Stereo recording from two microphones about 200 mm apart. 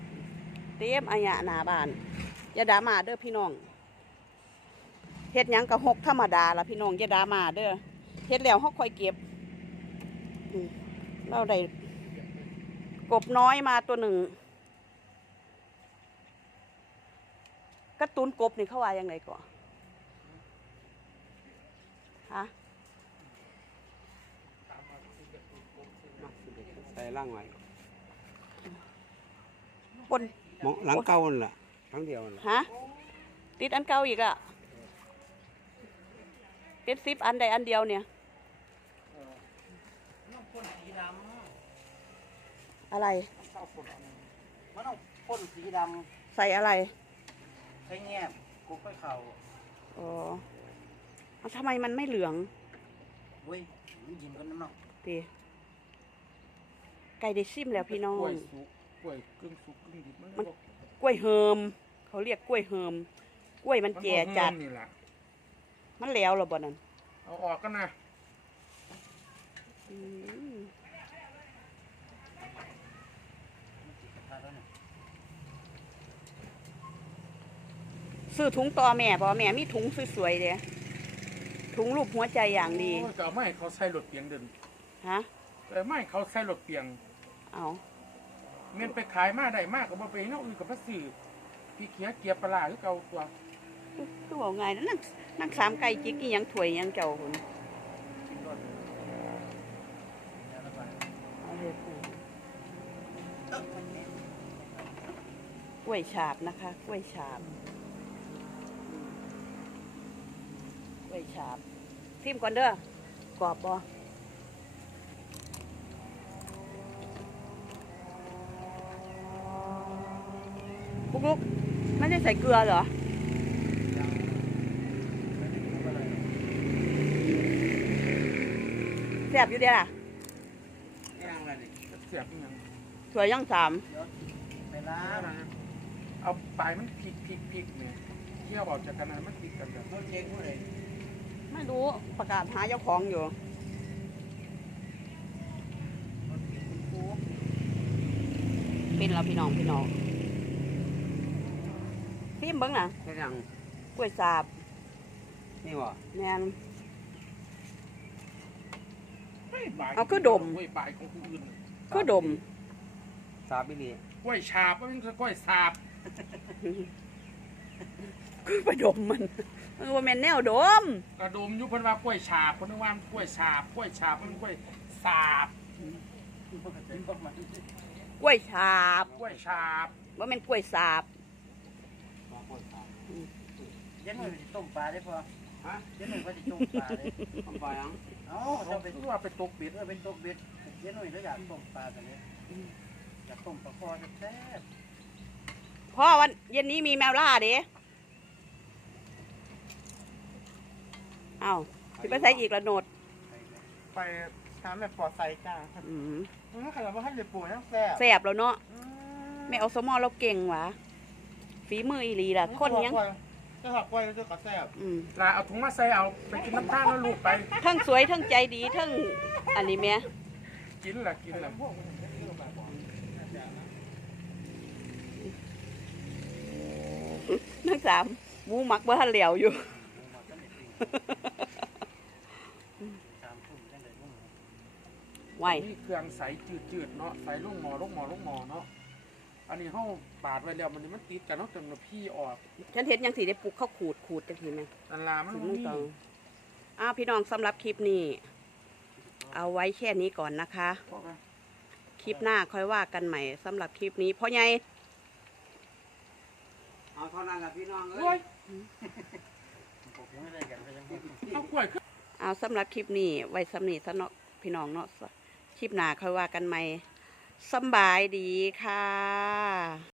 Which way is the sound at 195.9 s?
5° left (ahead or behind).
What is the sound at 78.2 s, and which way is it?
Speech, 5° left (ahead or behind).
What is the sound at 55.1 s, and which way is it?
A woman's voice, 10° left (ahead or behind).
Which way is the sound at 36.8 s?
5° left (ahead or behind).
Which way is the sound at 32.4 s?
5° left (ahead or behind).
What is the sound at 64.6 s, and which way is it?
Speech, 5° right (ahead or behind).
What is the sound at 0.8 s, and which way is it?
Speech, 5° left (ahead or behind).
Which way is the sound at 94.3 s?
5° right (ahead or behind).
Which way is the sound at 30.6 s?
35° right (ahead or behind).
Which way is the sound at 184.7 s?
5° left (ahead or behind).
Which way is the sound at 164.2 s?
40° right (ahead or behind).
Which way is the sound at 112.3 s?
10° left (ahead or behind).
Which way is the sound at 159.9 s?
15° left (ahead or behind).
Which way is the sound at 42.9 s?
20° left (ahead or behind).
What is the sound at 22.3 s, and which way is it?
A woman's voice, 5° left (ahead or behind).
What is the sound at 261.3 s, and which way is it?
Speech, 30° right (ahead or behind).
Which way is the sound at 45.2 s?
15° left (ahead or behind).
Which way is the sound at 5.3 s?
10° left (ahead or behind).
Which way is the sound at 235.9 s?
15° right (ahead or behind).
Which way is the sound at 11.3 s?
25° left (ahead or behind).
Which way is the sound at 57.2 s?
5° left (ahead or behind).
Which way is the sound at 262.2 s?
5° right (ahead or behind).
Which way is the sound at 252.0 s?
5° right (ahead or behind).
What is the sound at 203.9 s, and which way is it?
Speech, 10° left (ahead or behind).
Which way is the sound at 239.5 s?
15° right (ahead or behind).